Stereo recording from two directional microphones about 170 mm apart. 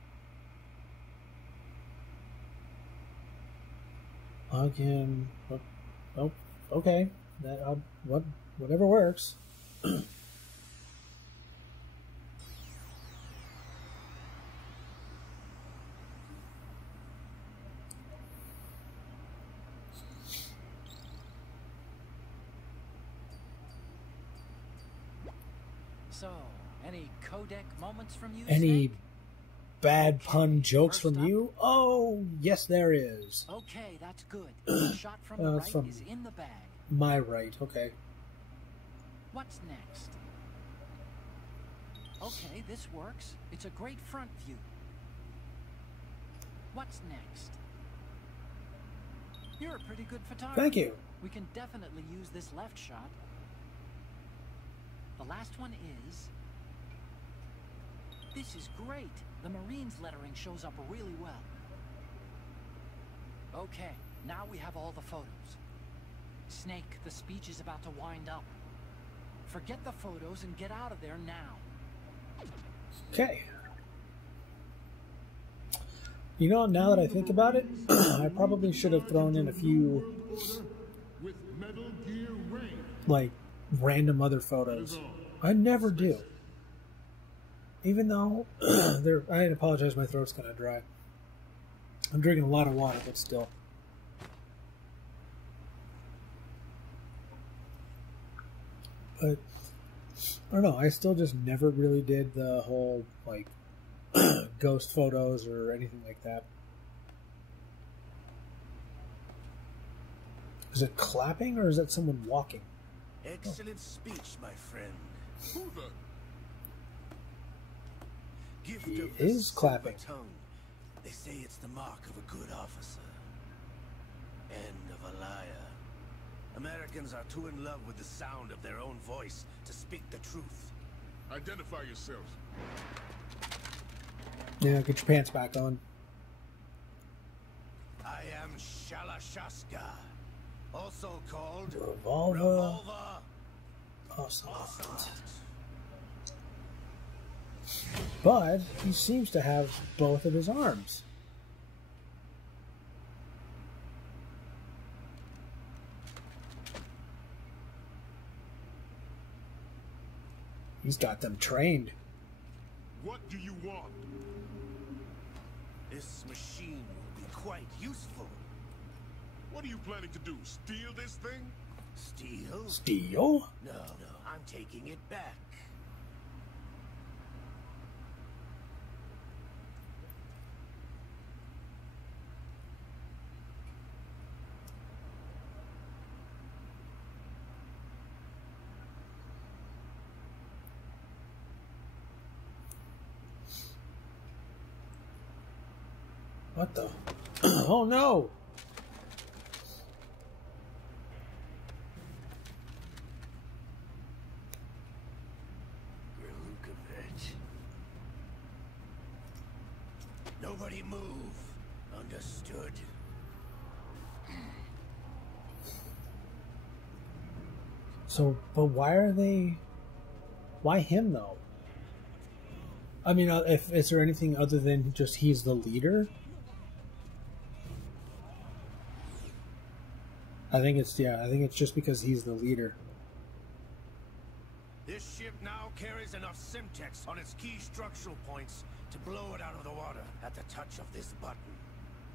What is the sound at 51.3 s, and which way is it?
Speech, centre (ahead or behind).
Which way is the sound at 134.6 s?
40° left (ahead or behind).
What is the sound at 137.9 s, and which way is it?
Music, centre (ahead or behind).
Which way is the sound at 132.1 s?
Centre (ahead or behind).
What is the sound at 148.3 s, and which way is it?
Speech, 35° left (ahead or behind).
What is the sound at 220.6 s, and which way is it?
A man's voice, 35° left (ahead or behind).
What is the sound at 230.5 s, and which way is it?
Speech, 45° left (ahead or behind).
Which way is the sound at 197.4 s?
40° left (ahead or behind).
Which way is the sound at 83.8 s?
40° left (ahead or behind).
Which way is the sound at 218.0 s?
35° left (ahead or behind).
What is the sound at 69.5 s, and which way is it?
Speech, centre (ahead or behind).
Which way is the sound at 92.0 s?
50° left (ahead or behind).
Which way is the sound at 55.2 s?
Centre (ahead or behind).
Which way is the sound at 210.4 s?
Centre (ahead or behind).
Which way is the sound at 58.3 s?
Centre (ahead or behind).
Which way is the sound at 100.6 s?
45° left (ahead or behind).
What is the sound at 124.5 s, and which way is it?
Speech, centre (ahead or behind).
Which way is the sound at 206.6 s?
Centre (ahead or behind).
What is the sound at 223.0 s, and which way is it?
Speech, 35° left (ahead or behind).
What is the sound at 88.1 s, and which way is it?
Speech, 35° left (ahead or behind).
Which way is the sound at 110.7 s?
40° left (ahead or behind).